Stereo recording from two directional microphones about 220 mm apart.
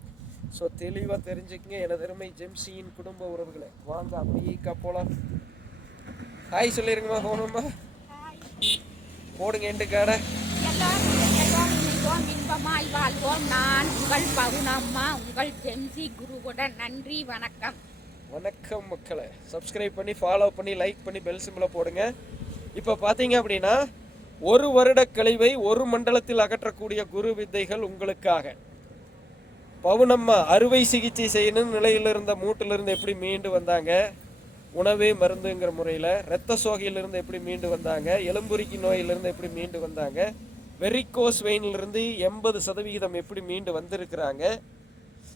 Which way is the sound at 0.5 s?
10° right (ahead or behind).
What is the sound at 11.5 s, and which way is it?
Vehicle, 50° right (ahead or behind).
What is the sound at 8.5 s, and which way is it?
Vehicle, 30° left (ahead or behind).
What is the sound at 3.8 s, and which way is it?
Speech, 15° right (ahead or behind).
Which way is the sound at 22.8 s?
5° left (ahead or behind).